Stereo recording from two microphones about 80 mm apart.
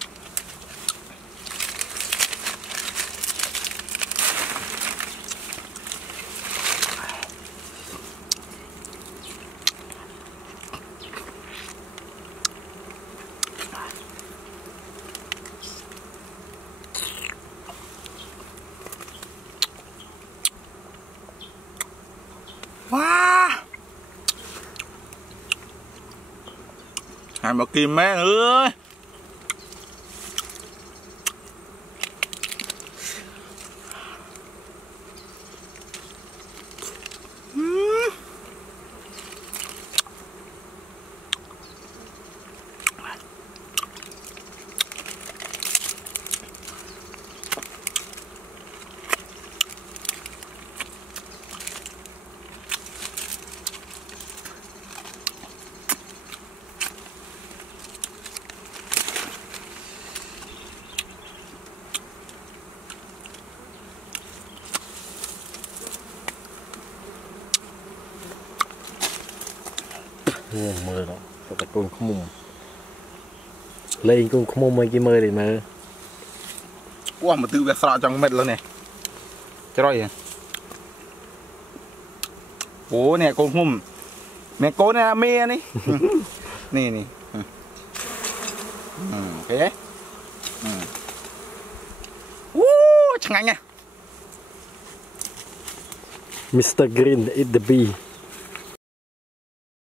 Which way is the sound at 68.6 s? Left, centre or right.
Centre.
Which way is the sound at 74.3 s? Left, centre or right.
Centre.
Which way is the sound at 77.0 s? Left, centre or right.
Centre.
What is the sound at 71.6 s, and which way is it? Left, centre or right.
Speech, centre.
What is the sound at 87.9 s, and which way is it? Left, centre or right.
Insect, centre.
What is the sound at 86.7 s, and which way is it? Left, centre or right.
Bee, right.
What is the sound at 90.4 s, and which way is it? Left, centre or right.
Bee, centre.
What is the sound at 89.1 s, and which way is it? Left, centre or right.
Insect, right.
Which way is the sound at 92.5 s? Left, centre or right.
Centre.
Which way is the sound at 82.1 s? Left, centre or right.
Centre.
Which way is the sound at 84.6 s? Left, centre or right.
Right.